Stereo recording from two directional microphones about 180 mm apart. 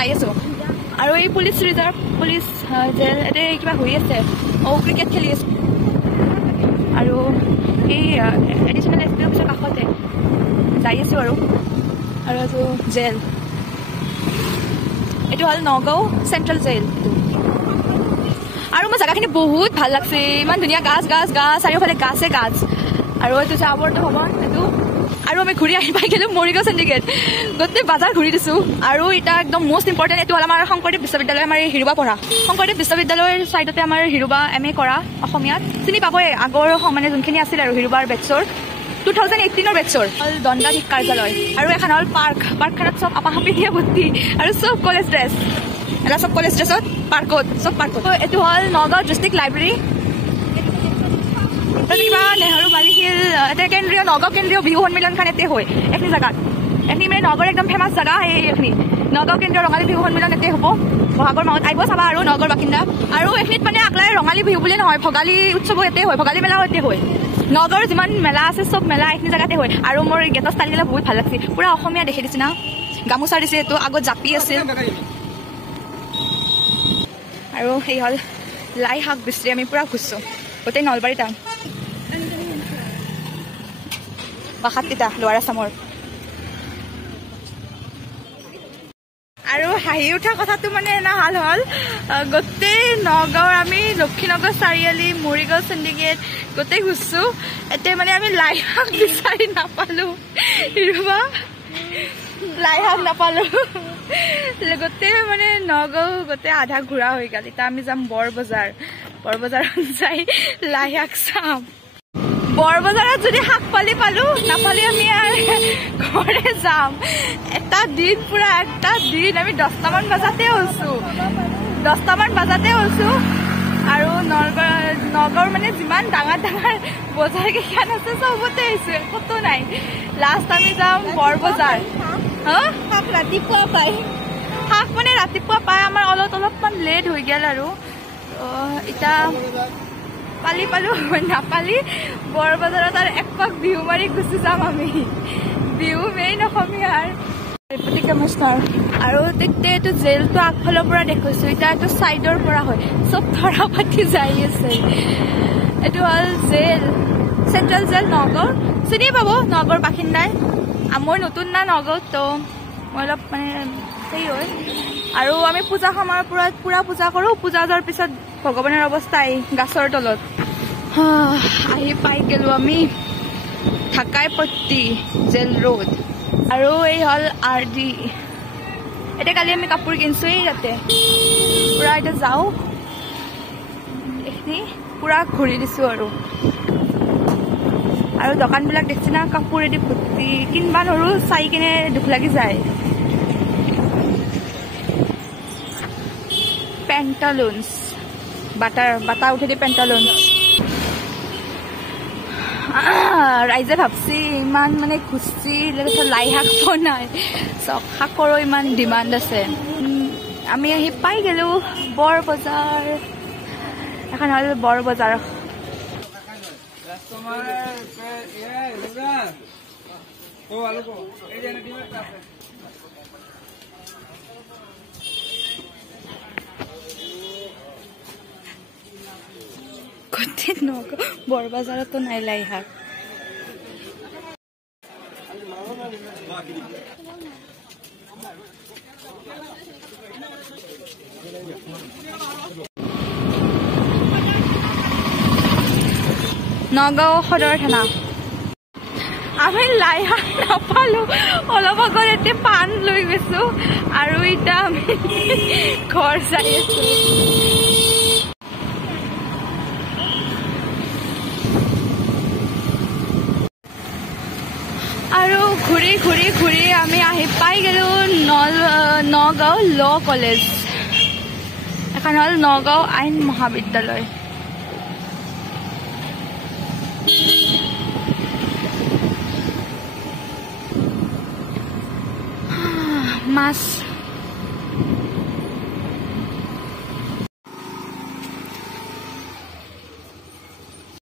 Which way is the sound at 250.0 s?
5° left (ahead or behind).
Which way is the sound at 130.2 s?
Centre (ahead or behind).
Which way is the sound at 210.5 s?
15° left (ahead or behind).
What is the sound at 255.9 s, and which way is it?
Speech, centre (ahead or behind).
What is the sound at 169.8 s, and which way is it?
Speech, centre (ahead or behind).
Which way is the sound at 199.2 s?
15° right (ahead or behind).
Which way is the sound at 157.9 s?
Centre (ahead or behind).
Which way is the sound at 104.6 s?
25° right (ahead or behind).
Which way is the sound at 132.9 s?
40° right (ahead or behind).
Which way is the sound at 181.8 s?
20° right (ahead or behind).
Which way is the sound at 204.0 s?
15° right (ahead or behind).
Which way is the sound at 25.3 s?
10° left (ahead or behind).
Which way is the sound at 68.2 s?
10° right (ahead or behind).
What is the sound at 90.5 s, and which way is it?
Speech, centre (ahead or behind).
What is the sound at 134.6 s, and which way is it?
Vehicle, centre (ahead or behind).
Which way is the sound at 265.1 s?
10° left (ahead or behind).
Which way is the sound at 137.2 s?
Centre (ahead or behind).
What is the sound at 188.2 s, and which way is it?
Speech, 10° right (ahead or behind).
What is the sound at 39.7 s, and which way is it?
Speech, centre (ahead or behind).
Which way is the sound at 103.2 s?
20° right (ahead or behind).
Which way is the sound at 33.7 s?
10° right (ahead or behind).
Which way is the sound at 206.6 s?
10° left (ahead or behind).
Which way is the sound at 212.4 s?
25° right (ahead or behind).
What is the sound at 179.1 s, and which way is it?
A woman's voice, centre (ahead or behind).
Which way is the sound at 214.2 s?
5° right (ahead or behind).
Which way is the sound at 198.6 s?
Centre (ahead or behind).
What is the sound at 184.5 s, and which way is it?
A woman's voice, 5° right (ahead or behind).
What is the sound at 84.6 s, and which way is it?
A woman's voice, 5° right (ahead or behind).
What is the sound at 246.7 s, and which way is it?
Speech, centre (ahead or behind).